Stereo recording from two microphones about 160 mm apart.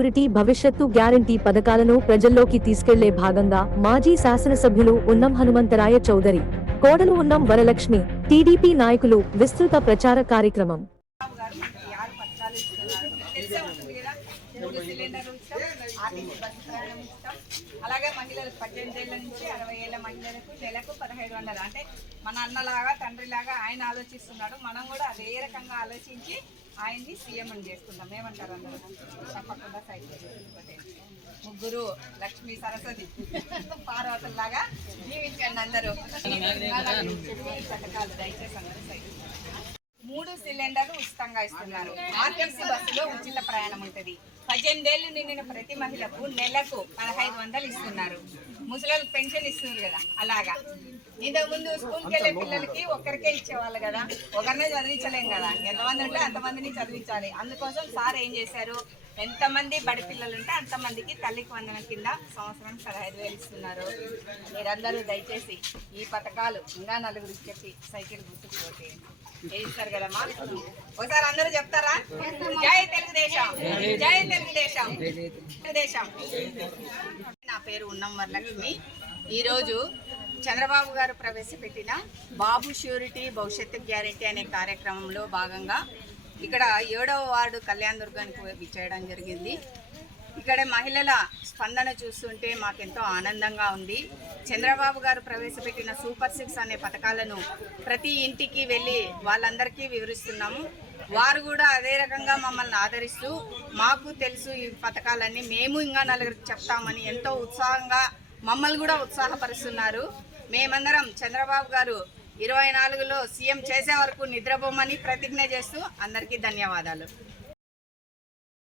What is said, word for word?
Security భవిష్యత్తు guarantee పథకాలను ప్రజల్లోకి తీసుకెళ్లే భాగంగా మాజీ శాసనసభ్యులు ఉన్నం హనుమంతరాయ చౌదరి, కోడలు ఉన్నం వరలక్ష్మి, టీడీపీ నాయకులు విస్తృత ప్రచార కార్యక్రమం. అలాగే మహిళలకు పద్దెనిమిది ఏళ్ల నుంచి అరవై ఏళ్ల మహిళలకు నెలకు పదహైదు వందలు అంటే మన అన్నలాగా తండ్రిలాగా ఆయన ఆలోచిస్తున్నాడు. మనం కూడా అదే రకంగా ఆలోచించి ఆయన్ని సీఎం అని చేసుకుంటాం. ఏమంటారు అందరూ? తప్పకుండా సైకిల్ ముగ్గురు లక్ష్మీ సరస్వతి పార్వతుల్లాగా జీవించండి అందరూ. పథకాలు దయచేసి అందరూ సైకిల్. మూడు సిలిండర్లు ఉచితంగా ఇస్తున్నారు. ఆర్టీసీ బస్సులో ఉచిత ప్రయాణం ఉంటుంది. పద్దెనిమిదేళ్లు నిండిన ప్రతి మహిళకు నెలకు పదహైదు వందలు ఇస్తున్నారు. ముసలికి పెన్షన్ ఇస్తున్నారు కదా, అలాగా. ఇంతకు ముందు స్కూల్కి వెళ్ళే పిల్లలకి ఒక్కరికే ఇచ్చేవాళ్ళు కదా, ఒకరినే చదివించలేం కదా, ఎంతమంది ఉంటే అంతమందిని చదివించాలి. అందుకోసం సార్ ఏం చేశారు, ఎంతమంది బడి పిల్లలు ఉంటే అంతమందికి తల్లికి వందనం కింద సంవత్సరం పదహైదు వేలు ఇస్తున్నారు. మీరందరూ దయచేసి ఈ పథకాలు ఇంకా నలుగురికి చెప్పి సైకిల్ గుర్తుకుపోతే వేయిస్తారు కదమ్మా. ఒకసారి అందరూ చెప్తారా? జై తెలుగుదేశం, జై తెలుగుదేశం, తెలుగుదేశం. నా పేరు ఉన్నం వరలక్ష్మి. ఈరోజు చంద్రబాబు గారు ప్రవేశపెట్టిన బాబు ష్యూరిటీ భవిష్యత్తు గ్యారెంటీ అనే కార్యక్రమంలో భాగంగా ఇక్కడ ఏడవ వార్డు కళ్యాణ్ దుర్గానికి విచ్చేయడం జరిగింది. ఇక్కడ మహిళల స్పందన చూస్తుంటే మాకెంతో ఆనందంగా ఉంది. చంద్రబాబు గారు ప్రవేశపెట్టిన సూపర్ సిక్స్ అనే పథకాలను ప్రతి ఇంటికి వెళ్ళి వాళ్ళందరికీ వివరిస్తున్నాము. వారు కూడా అదే రకంగా మమ్మల్ని ఆదరిస్తూ మాకు తెలుసు ఈ పథకాలన్నీ, మేము ఇంకా నలుగురికి చెప్తామని ఎంతో ఉత్సాహంగా మమ్మల్ని కూడా ఉత్సాహపరుస్తున్నారు. మేమందరం చంద్రబాబు గారు ఇరవై నాలుగులో సీఎం చేసే వరకు నిద్రపోమని ప్రతిజ్ఞ చేస్తూ అందరికీ ధన్యవాదాలు.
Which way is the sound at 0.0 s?
Centre (ahead or behind).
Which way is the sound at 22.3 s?
20° right (ahead or behind).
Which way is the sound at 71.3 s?
Centre (ahead or behind).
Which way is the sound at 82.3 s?
10° right (ahead or behind).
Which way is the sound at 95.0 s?
15° right (ahead or behind).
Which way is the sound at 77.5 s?
15° right (ahead or behind).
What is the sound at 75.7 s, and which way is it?
Speech, 15° right (ahead or behind).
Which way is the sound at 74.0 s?
Centre (ahead or behind).